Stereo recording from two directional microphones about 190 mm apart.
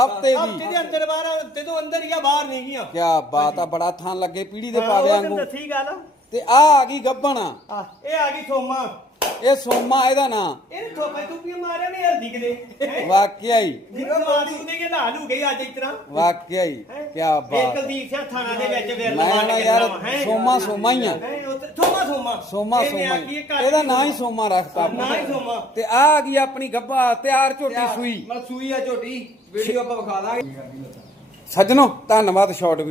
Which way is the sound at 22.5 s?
20° left (ahead or behind).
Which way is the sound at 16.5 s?
20° left (ahead or behind).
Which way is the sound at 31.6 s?
15° left (ahead or behind).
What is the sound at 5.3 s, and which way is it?
A man's voice, 10° left (ahead or behind).